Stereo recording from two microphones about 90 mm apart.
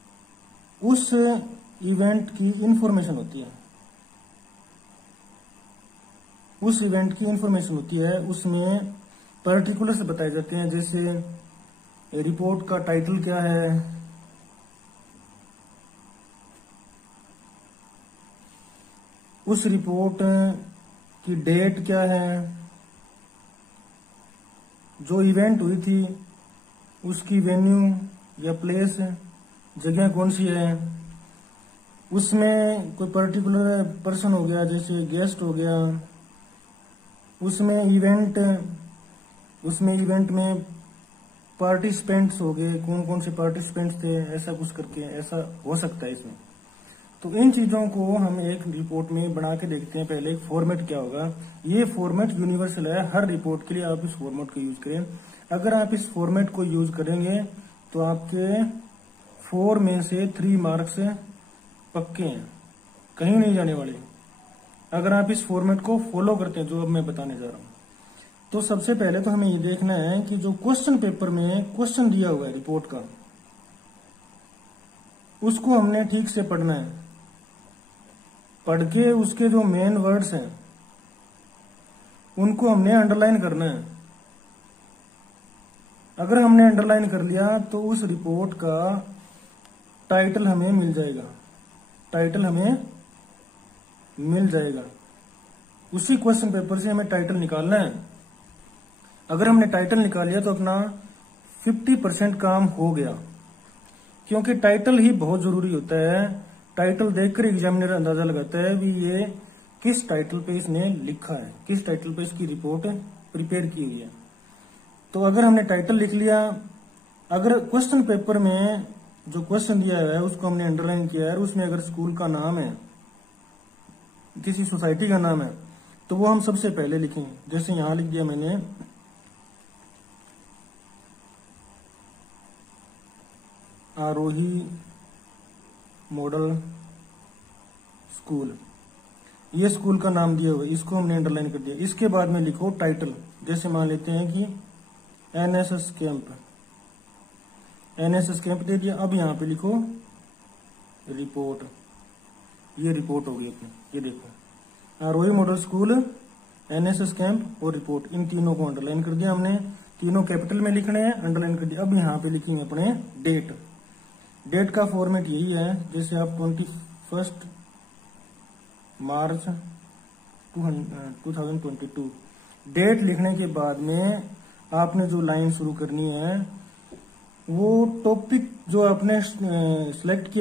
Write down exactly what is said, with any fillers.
उस इवेंट की इंफॉर्मेशन होती है, उस इवेंट की इंफॉर्मेशन होती है, उसमें पर्टिकुलर्स बताए जाते हैं, जैसे रिपोर्ट का टाइटल क्या है, उस रिपोर्ट की डेट क्या है, जो इवेंट हुई थी उसकी वेन्यू या प्लेस, जगह कौन सी है, उसमें कोई पर्टिकुलर पर्सन हो गया जैसे गेस्ट हो गया, उसमें इवेंट उसमें इवेंट में पार्टिसिपेंट्स हो गए, कौन कौन से पार्टिसिपेंट्स थे, ऐसा कुछ करके ऐसा हो सकता है इसमें। तो इन चीजों को हम एक रिपोर्ट में बना के देखते हैं। पहले एक फॉर्मेट क्या होगा, ये फॉर्मेट यूनिवर्सल है, हर रिपोर्ट के लिए आप इस फॉर्मेट को यूज करें। अगर आप इस फॉर्मेट को यूज करेंगे तो आपके फोर में से थ्री मार्क्स पक्के हैं, कहीं नहीं जाने वाले, अगर आप इस फॉर्मेट को फॉलो करते हैं जो अब मैं बताने जा रहा हूं। तो सबसे पहले तो हमें ये देखना है कि जो क्वेश्चन पेपर में क्वेश्चन दिया हुआ है रिपोर्ट का, उसको हमने ठीक से पढ़ना है। पढ़ के उसके जो मेन वर्ड्स हैं उनको हमने अंडरलाइन करना है। अगर हमने अंडरलाइन कर लिया तो उस रिपोर्ट का टाइटल हमें मिल जाएगा, टाइटल हमें मिल जाएगा। उसी क्वेश्चन पेपर से हमें टाइटल निकालना है। अगर हमने टाइटल निकाल लिया तो अपना फिफ्टी परसेंट काम हो गया, क्योंकि टाइटल ही बहुत जरूरी होता है। टाइटल देखकर एग्जामिनर अंदाजा लगाता है भी ये किस टाइटल पे इसने लिखा है, किस टाइटल पे इसकी रिपोर्ट प्रिपेयर की हुई है। तो अगर हमने टाइटल लिख लिया, अगर क्वेश्चन पेपर में जो क्वेश्चन दिया है उसको हमने अंडरलाइन किया है, उसमें अगर स्कूल का नाम है, किसी सोसाइटी का नाम है, तो वो हम सबसे पहले लिखेंगे। जैसे यहां लिख दिया मैंने आरोही मॉडल स्कूल, ये स्कूल का नाम दिया हुआ है, इसको हमने अंडरलाइन कर दिया। इसके बाद में लिखो टाइटल, जैसे मान लेते हैं कि एनएसएस कैंप, एनएसएस कैंप दे दिया। अब यहां पे लिखो रिपोर्ट, ये रिपोर्ट हो गई अपनी, ये देखो आरोही मॉडल स्कूल, एनएसएस कैंप और रिपोर्ट, इन तीनों को अंडरलाइन कर दिया हमने। तीनों कैपिटल में लिखने हैं, अंडरलाइन कर दिया। अब यहाँ पे लिखेंगे अपने डेट। डेट का फॉर्मेट यही है, जैसे आप twenty first March two thousand twenty two date लिखने के बाद में आपने जो लाइन शुरू करनी है वो टॉपिक जो आपने सिलेक्ट किया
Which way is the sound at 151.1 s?
45° right (ahead or behind).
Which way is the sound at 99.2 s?
35° right (ahead or behind).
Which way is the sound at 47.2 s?
30° right (ahead or behind).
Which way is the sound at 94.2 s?
40° right (ahead or behind).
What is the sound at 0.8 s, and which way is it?
Speech, 50° right (ahead or behind).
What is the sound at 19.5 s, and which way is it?
A man's voice, 40° right (ahead or behind).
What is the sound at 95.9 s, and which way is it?
A man's voice, 35° right (ahead or behind).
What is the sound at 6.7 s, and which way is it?
A man's voice, 45° right (ahead or behind).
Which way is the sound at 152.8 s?
30° right (ahead or behind).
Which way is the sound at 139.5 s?
45° right (ahead or behind).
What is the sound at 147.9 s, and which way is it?
A man's voice, 40° right (ahead or behind).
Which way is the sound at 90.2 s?
40° right (ahead or behind).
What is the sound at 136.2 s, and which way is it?
A man's voice, 40° right (ahead or behind).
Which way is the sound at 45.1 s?
30° right (ahead or behind).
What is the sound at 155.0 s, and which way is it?
A man's voice, 45° right (ahead or behind).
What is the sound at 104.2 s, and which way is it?
A man's voice, 20° right (ahead or behind).